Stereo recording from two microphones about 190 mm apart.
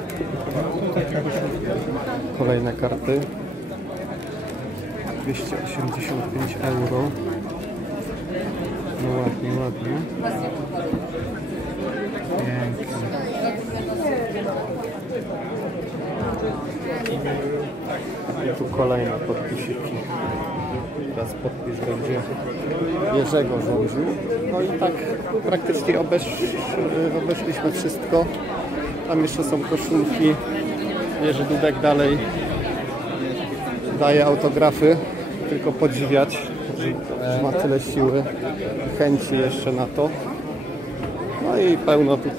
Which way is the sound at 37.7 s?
20° right (ahead or behind).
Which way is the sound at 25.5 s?
10° right (ahead or behind).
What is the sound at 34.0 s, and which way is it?
A man's voice, 15° right (ahead or behind).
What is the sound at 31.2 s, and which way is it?
Speech, centre (ahead or behind).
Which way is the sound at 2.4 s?
15° right (ahead or behind).